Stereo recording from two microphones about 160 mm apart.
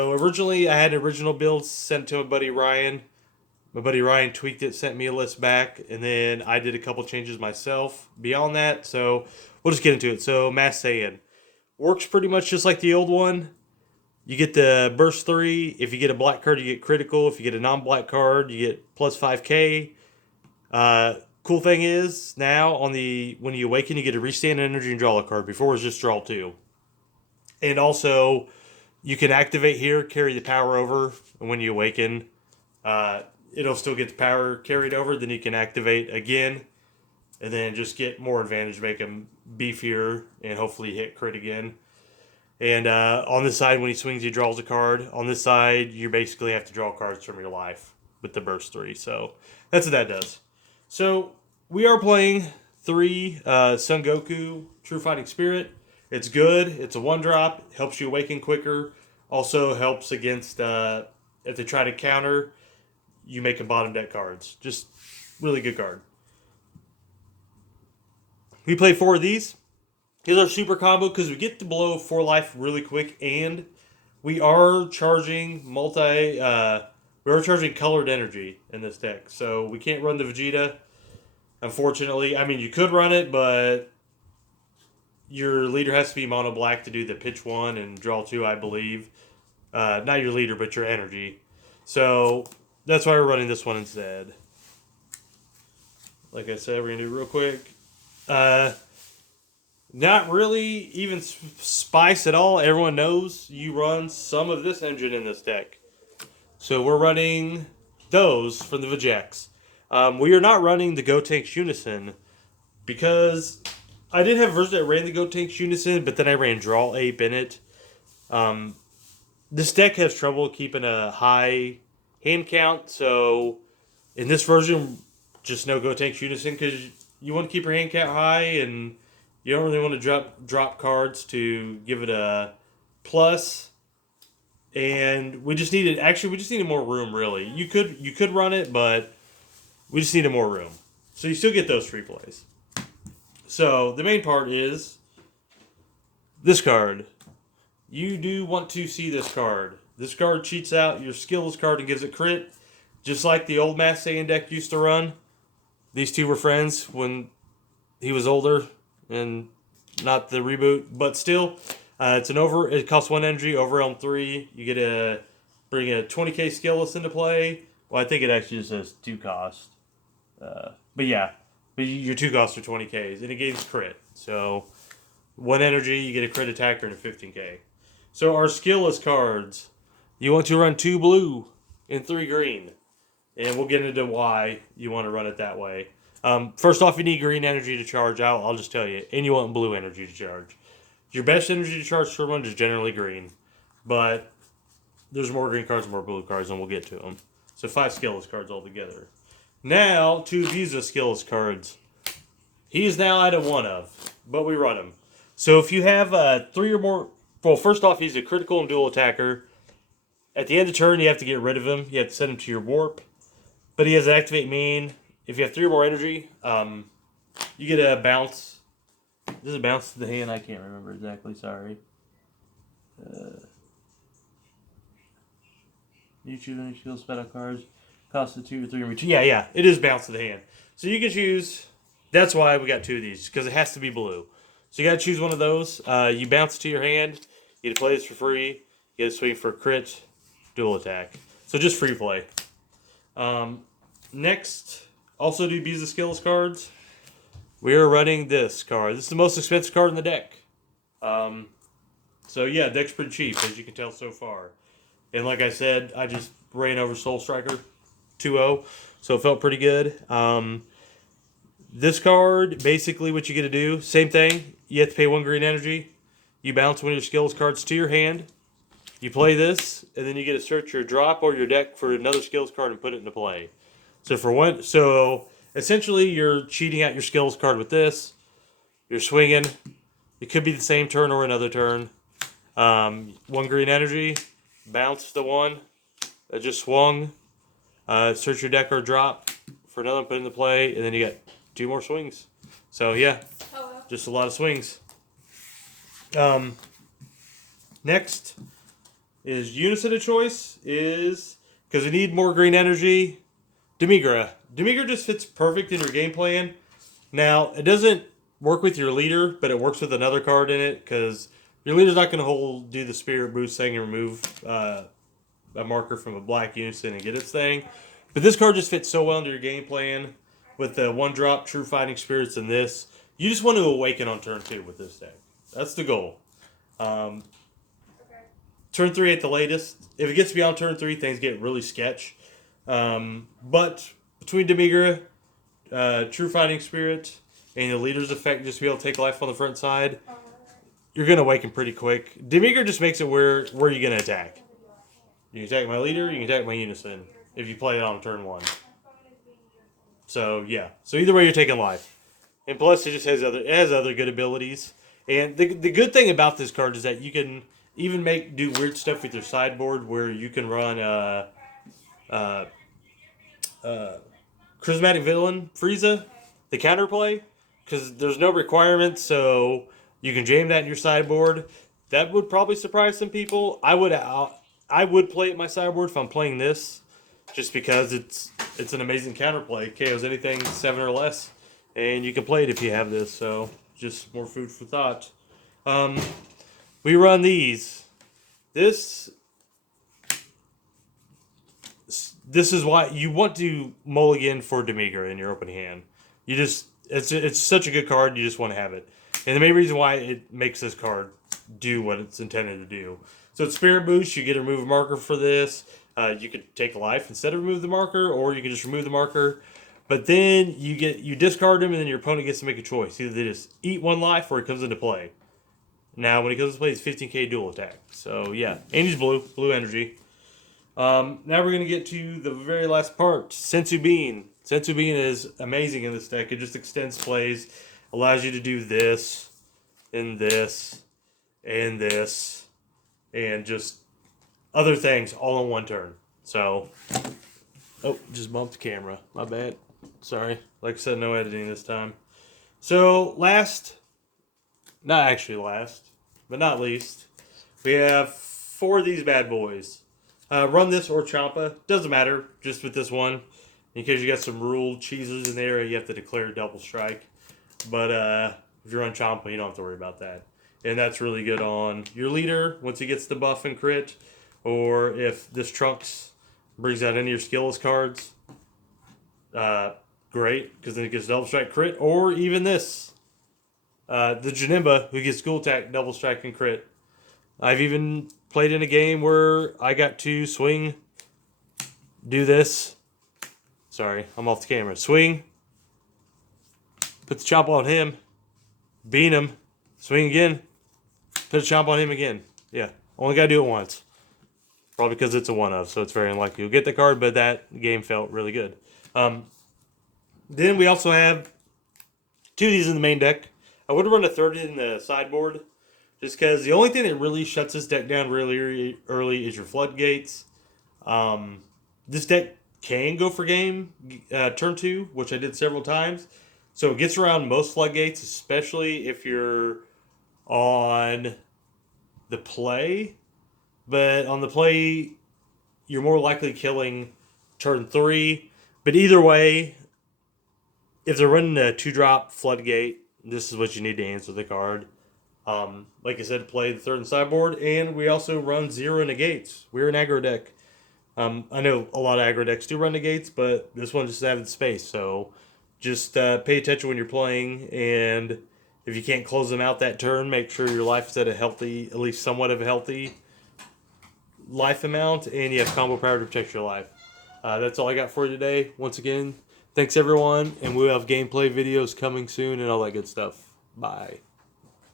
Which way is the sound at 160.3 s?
45° left (ahead or behind).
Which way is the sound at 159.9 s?
30° left (ahead or behind).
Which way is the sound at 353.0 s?
50° left (ahead or behind).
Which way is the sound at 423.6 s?
45° left (ahead or behind).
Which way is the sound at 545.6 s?
55° left (ahead or behind).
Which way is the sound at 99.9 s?
40° left (ahead or behind).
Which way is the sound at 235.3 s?
45° left (ahead or behind).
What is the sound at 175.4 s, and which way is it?
Speech, 45° left (ahead or behind).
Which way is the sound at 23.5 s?
50° left (ahead or behind).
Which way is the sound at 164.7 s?
45° left (ahead or behind).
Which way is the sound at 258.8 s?
50° left (ahead or behind).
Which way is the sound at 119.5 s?
45° left (ahead or behind).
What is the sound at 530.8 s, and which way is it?
Speech, 55° left (ahead or behind).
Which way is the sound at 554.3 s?
50° left (ahead or behind).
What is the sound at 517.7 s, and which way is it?
Speech, 45° left (ahead or behind).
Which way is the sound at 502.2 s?
45° left (ahead or behind).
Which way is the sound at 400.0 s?
45° left (ahead or behind).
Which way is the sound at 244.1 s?
50° left (ahead or behind).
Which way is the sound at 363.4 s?
55° left (ahead or behind).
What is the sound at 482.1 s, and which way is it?
Speech, 45° left (ahead or behind).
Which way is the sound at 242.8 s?
45° left (ahead or behind).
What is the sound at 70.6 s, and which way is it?
Speech, 40° left (ahead or behind).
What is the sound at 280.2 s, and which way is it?
Speech, 40° left (ahead or behind).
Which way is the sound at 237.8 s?
45° left (ahead or behind).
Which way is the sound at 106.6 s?
40° left (ahead or behind).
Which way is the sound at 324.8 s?
40° left (ahead or behind).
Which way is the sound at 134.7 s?
45° left (ahead or behind).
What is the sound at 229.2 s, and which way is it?
A man's voice, 50° left (ahead or behind).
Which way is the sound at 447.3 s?
55° left (ahead or behind).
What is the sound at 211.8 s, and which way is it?
Speech, 40° left (ahead or behind).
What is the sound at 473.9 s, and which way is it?
Speech, 45° left (ahead or behind).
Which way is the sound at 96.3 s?
50° left (ahead or behind).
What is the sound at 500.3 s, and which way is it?
Speech, 50° left (ahead or behind).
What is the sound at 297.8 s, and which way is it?
Speech, 55° left (ahead or behind).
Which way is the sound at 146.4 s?
45° left (ahead or behind).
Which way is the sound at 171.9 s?
40° left (ahead or behind).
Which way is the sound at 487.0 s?
40° left (ahead or behind).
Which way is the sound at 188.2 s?
45° left (ahead or behind).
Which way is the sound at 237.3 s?
45° left (ahead or behind).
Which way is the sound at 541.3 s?
55° left (ahead or behind).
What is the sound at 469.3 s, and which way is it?
Speech, 55° left (ahead or behind).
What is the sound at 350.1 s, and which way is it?
Speech, 45° left (ahead or behind).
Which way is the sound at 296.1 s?
65° left (ahead or behind).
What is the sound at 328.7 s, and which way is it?
Speech, 45° left (ahead or behind).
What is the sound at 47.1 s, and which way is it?
Speech, 40° left (ahead or behind).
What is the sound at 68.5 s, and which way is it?
A man's voice, 55° left (ahead or behind).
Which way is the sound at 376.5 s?
50° left (ahead or behind).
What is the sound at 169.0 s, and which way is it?
Speech, 20° left (ahead or behind).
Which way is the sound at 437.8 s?
65° left (ahead or behind).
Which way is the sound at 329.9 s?
50° left (ahead or behind).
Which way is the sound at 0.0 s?
50° left (ahead or behind).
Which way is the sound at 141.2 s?
55° left (ahead or behind).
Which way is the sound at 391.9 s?
50° left (ahead or behind).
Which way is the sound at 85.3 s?
45° left (ahead or behind).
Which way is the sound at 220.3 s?
15° left (ahead or behind).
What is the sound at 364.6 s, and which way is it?
Speech, 55° left (ahead or behind).